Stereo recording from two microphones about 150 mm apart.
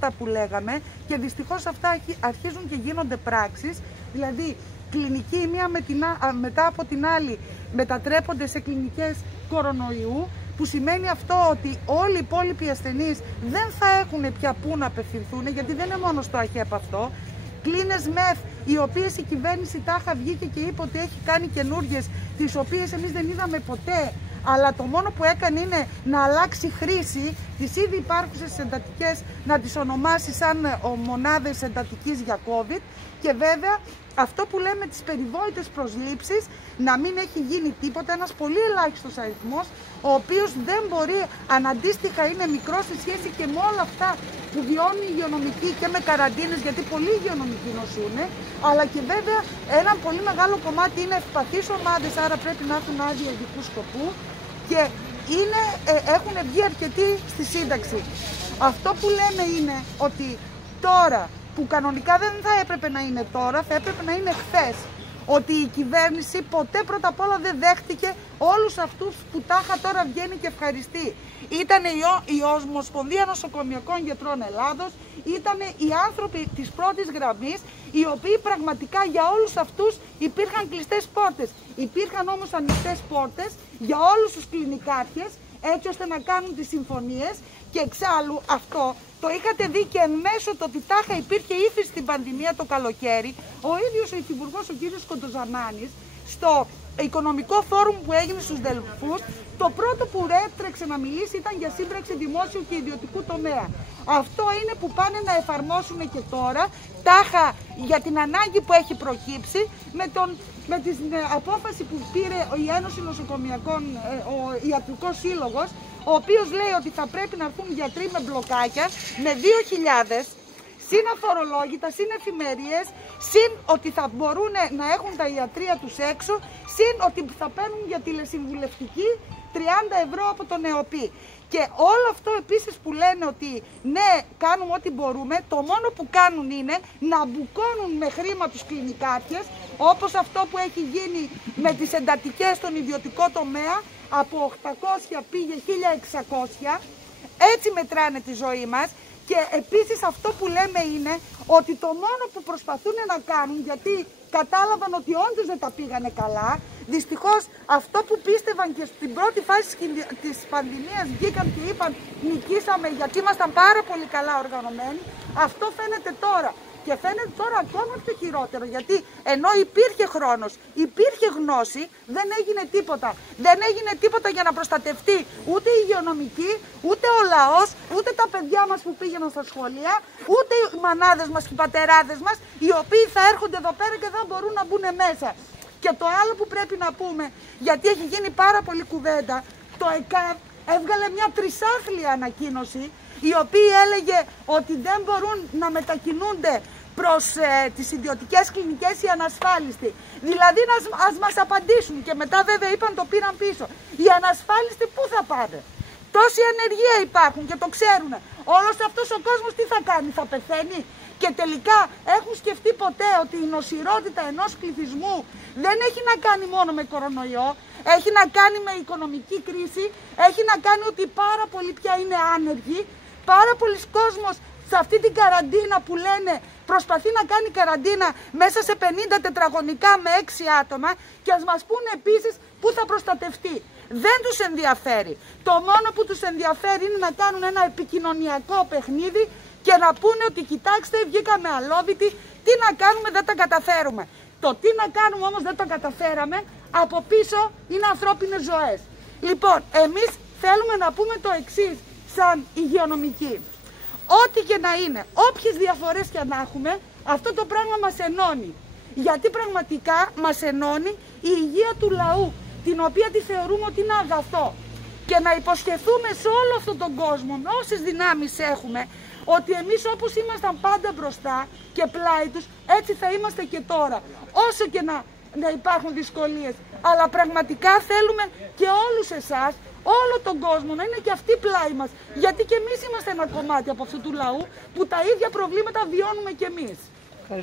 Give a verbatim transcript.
αυτά που λέγαμε και δυστυχώς αυτά αρχίζουν και γίνονται πράξεις, δηλαδή κλινική η μία με την, μετά από την άλλη μετατρέπονται σε κλινικές κορονοϊού, που σημαίνει αυτό ότι όλοι οι υπόλοιποι ασθενείς δεν θα έχουν πια πού να απευθυνθούν, γιατί δεν είναι μόνο στο ΑΧΕΠ αυτό. Κλίνες μεθ, οι οποίες η κυβέρνηση τάχα βγήκε και είπε ότι έχει κάνει καινούργιες, τις οποίες εμείς δεν είδαμε ποτέ, αλλά το μόνο που έκανε είναι να αλλάξει χρήση τις ήδη υπάρχουσες εντατικές, να τις ονομάσει σαν μονάδες εντατικής για COVID, και βέβαια αυτό που λέμε τις περιβόητες προσλήψεις, να μην έχει γίνει τίποτα, ένας πολύ ελάχιστος αριθμός, ο οποίος δεν μπορεί, αναντίστοιχα είναι μικρός σε σχέση και με όλα αυτά που βιώνουν οι υγειονομικοί και με καραντίνες, γιατί πολλοί υγειονομικοί νοσούν, αλλά και βέβαια ένα πολύ μεγάλο κομμάτι είναι ευπαθείς ομάδες, άρα πρέπει να έχουν άδεια ειδικού σκοπού, και είναι, ε, έχουν βγει αρκετοί στη σύνταξη. Αυτό που λέμε είναι ότι τώρα, που κανονικά δεν θα έπρεπε να είναι τώρα, θα έπρεπε να είναι χθες, ότι η κυβέρνηση ποτέ πρώτα απ' όλα δεν δέχτηκε όλους αυτούς που τάχα τώρα βγαίνει και ευχαριστεί. Ήτανε η Ομοσπονδία Νοσοκομειακών Γιατρών Ελλάδος, ήτανε οι άνθρωποι της πρώτης γραμμής, οι οποίοι πραγματικά για όλους αυτούς υπήρχαν κλειστές πόρτες. Υπήρχαν όμως ανοιχτές πόρτες για όλους τους κλινικάρχες, έτσι ώστε να κάνουν τις συμφωνίες, και εξάλλου αυτό το είχατε δει και εν μέσω το ότι τάχα υπήρχε ύφεση στην πανδημία το καλοκαίρι. Ο ίδιος ο υφυπουργός, ο κύριος Κοντοζαμάνης, στο οικονομικό φόρουμ που έγινε στους Δελφούς, το πρώτο που έτρεξε να μιλήσει ήταν για σύμπραξη δημόσιου και ιδιωτικού τομέα. Αυτό είναι που πάνε να εφαρμόσουν και τώρα, τάχα για την ανάγκη που έχει προκύψει με, τον, με την απόφαση που πήρε η Ένωση Νοσοκομειακών, ο Ιατρικός Σύλλογος, ο οποίος λέει ότι θα πρέπει να έρθουν γιατροί με μπλοκάκια με δύο χιλιάδες, συν αφορολόγητα, συν εφημερίες, συν ότι θα μπορούν να έχουν τα ιατρεία τους έξω, συν ότι θα παίρνουν για τηλεσυμβουλευτική τριάντα ευρώ από τον ΕΟΠΗ. Και όλο αυτό επίσης που λένε ότι ναι, κάνουμε ό,τι μπορούμε, το μόνο που κάνουν είναι να μπουκώνουν με χρήμα τους κλινικάρχες, όπως αυτό που έχει γίνει με τις εντατικές στον ιδιωτικό τομέα, από οκτακόσια πήγε χίλια εξακόσια, έτσι μετράνε τη ζωή μας. Και επίσης αυτό που λέμε είναι ότι το μόνο που προσπαθούν να κάνουν, γιατί κατάλαβαν ότι όντως δεν τα πήγανε καλά, δυστυχώς αυτό που πίστευαν και στην πρώτη φάση της πανδημίας βγήκαν και είπαν νικήσαμε γιατί ήμασταν πάρα πολύ καλά οργανωμένοι, αυτό φαίνεται τώρα. Και φαίνεται τώρα ακόμα πιο χειρότερο, γιατί ενώ υπήρχε χρόνος, υπήρχε γνώση, δεν έγινε τίποτα. Δεν έγινε τίποτα για να προστατευτεί ούτε η υγειονομική, ούτε ο λαός, ούτε τα παιδιά μας που πήγαιναν στα σχολεία, ούτε οι μανάδες μας και οι πατεράδες μας, οι οποίοι θα έρχονται εδώ πέρα και δεν μπορούν να μπουν μέσα. Και το άλλο που πρέπει να πούμε, γιατί έχει γίνει πάρα πολύ κουβέντα, το ΕΚΑΒ έβγαλε μια τρισάχλια ανακοίνωση, η οποία έλεγε ότι δεν μπορούν να μετακινούνται προς ε, τις ιδιωτικές κλινικές οι ανασφάλιστοι. Δηλαδή να ας μας απαντήσουν, και μετά βέβαια είπαν το πήραν πίσω. Οι ανασφάλιστοι πού θα πάνε? Τόση ανεργία υπάρχουν και το ξέρουν. Όλος αυτός ο κόσμος τι θα κάνει, θα πεθαίνει? Και τελικά έχουν σκεφτεί ποτέ ότι η νοσηρότητα ενός πληθυσμού δεν έχει να κάνει μόνο με κορονοϊό, έχει να κάνει με οικονομική κρίση, έχει να κάνει ότι πάρα πολλοί πια είναι άνεργοι, πάρα πολλοί κόσμος σε αυτή την καραντίνα που λένε προσπαθεί να κάνει καραντίνα μέσα σε πενήντα τετραγωνικά με έξι άτομα, και ας μας πούνε επίσης πού θα προστατευτεί. Δεν τους ενδιαφέρει. Το μόνο που τους ενδιαφέρει είναι να κάνουν ένα επικοινωνιακό παιχνίδι και να πούνε ότι κοιτάξτε βγήκαμε αλόβητοι, τι να κάνουμε, δεν τα καταφέρουμε. Το τι να κάνουμε όμως δεν τα καταφέραμε, από πίσω είναι ανθρώπινες ζωές. Λοιπόν, εμείς θέλουμε να πούμε το εξής σαν υγειονομικοί. Ό,τι και να είναι, όποιες διαφορές και να έχουμε, αυτό το πράγμα μας ενώνει. Γιατί πραγματικά μας ενώνει η υγεία του λαού, την οποία τη θεωρούμε ότι είναι αγαθό. Και να υποσχεθούμε σε όλο αυτόν τον κόσμο, με όσες δυνάμεις έχουμε, ότι εμείς όπως ήμασταν πάντα μπροστά και πλάι τους, έτσι θα είμαστε και τώρα. Όσο και να, να υπάρχουν δυσκολίες. Αλλά πραγματικά θέλουμε και όλους εσάς, όλο τον κόσμο να είναι και αυτοί πλάι μας. Γιατί και εμείς είμαστε ένα κομμάτι από αυτού του λαού που τα ίδια προβλήματα βιώνουμε και εμείς.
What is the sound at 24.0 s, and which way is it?
A woman's voice, 15° left (ahead or behind).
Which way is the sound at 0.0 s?
15° left (ahead or behind).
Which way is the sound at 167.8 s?
15° left (ahead or behind).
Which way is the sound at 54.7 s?
20° left (ahead or behind).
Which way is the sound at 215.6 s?
15° left (ahead or behind).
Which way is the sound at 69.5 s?
15° left (ahead or behind).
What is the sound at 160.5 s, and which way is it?
Speech, 10° left (ahead or behind).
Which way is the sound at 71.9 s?
Centre (ahead or behind).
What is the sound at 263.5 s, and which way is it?
Speech, 10° left (ahead or behind).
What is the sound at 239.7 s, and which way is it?
Speech, 10° left (ahead or behind).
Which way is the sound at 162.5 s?
15° left (ahead or behind).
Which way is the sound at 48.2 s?
20° left (ahead or behind).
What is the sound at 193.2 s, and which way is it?
Speech, 10° left (ahead or behind).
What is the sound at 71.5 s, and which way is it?
Speech, centre (ahead or behind).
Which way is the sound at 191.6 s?
10° left (ahead or behind).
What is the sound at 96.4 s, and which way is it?
Speech, 5° left (ahead or behind).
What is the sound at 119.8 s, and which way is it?
A woman's voice, 5° left (ahead or behind).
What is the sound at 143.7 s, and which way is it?
Speech, 10° left (ahead or behind).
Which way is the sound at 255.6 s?
15° left (ahead or behind).